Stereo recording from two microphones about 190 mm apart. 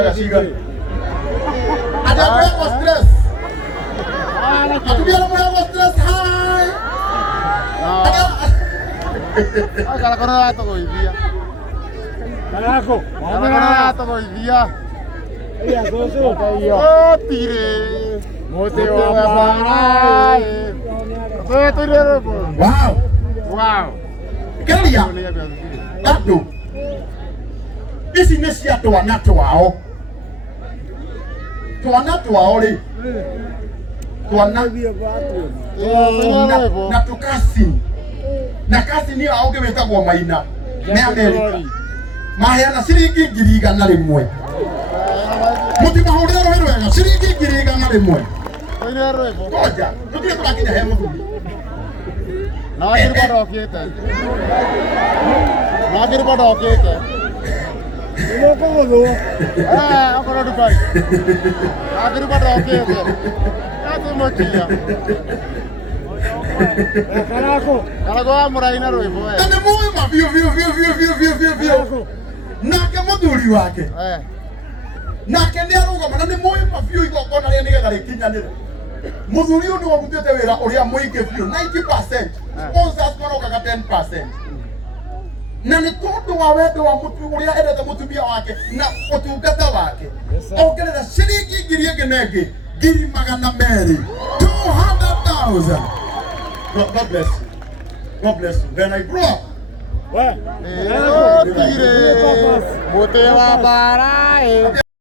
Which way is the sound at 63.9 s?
Centre (ahead or behind).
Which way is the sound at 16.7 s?
15° left (ahead or behind).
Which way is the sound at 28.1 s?
65° left (ahead or behind).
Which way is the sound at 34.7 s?
50° right (ahead or behind).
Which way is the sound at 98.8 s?
55° left (ahead or behind).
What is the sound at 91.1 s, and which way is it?
Speech, 55° left (ahead or behind).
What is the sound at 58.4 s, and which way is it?
Speech, 45° right (ahead or behind).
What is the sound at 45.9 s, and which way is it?
Speech, 55° left (ahead or behind).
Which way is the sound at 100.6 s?
25° left (ahead or behind).